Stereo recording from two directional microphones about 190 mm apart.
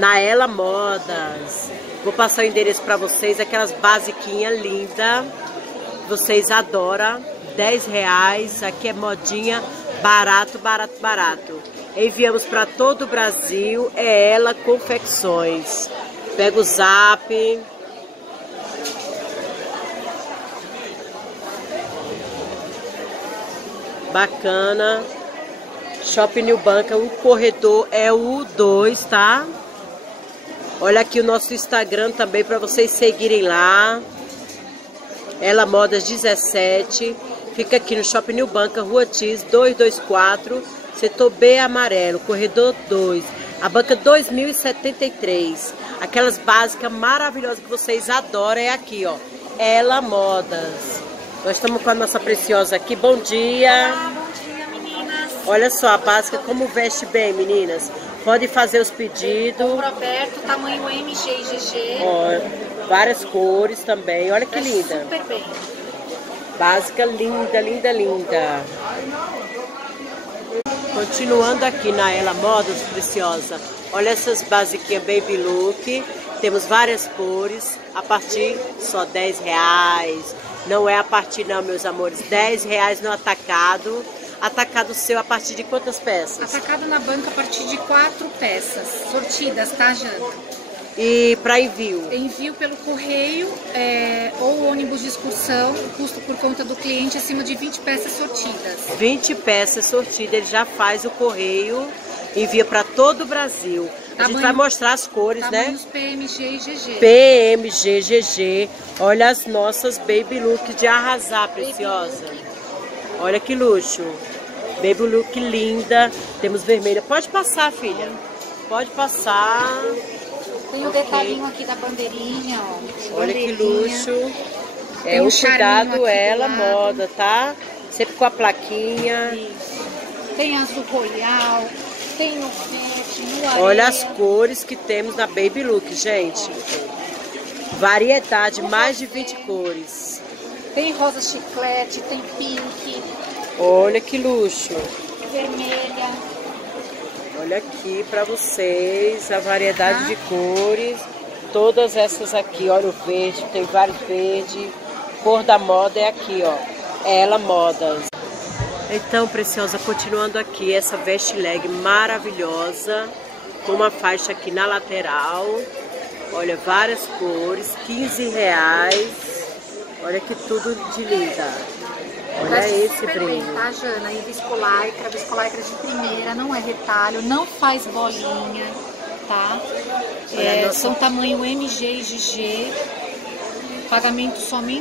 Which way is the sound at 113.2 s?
Centre (ahead or behind).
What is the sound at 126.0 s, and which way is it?
Speech, 5° left (ahead or behind).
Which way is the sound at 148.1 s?
10° left (ahead or behind).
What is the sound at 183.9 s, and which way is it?
Speech, 35° left (ahead or behind).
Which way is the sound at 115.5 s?
Centre (ahead or behind).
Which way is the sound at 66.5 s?
10° left (ahead or behind).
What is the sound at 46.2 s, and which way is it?
Speech, 5° left (ahead or behind).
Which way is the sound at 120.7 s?
25° right (ahead or behind).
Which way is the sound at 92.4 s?
60° right (ahead or behind).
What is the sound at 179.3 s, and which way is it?
A woman's voice, 35° left (ahead or behind).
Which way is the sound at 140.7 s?
25° right (ahead or behind).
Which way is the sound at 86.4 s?
60° right (ahead or behind).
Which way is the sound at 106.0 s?
60° right (ahead or behind).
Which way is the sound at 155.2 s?
5° left (ahead or behind).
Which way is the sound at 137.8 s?
5° left (ahead or behind).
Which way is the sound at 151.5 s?
5° left (ahead or behind).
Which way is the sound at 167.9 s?
10° right (ahead or behind).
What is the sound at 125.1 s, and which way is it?
Speech, 55° right (ahead or behind).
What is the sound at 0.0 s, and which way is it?
Speech, 5° left (ahead or behind).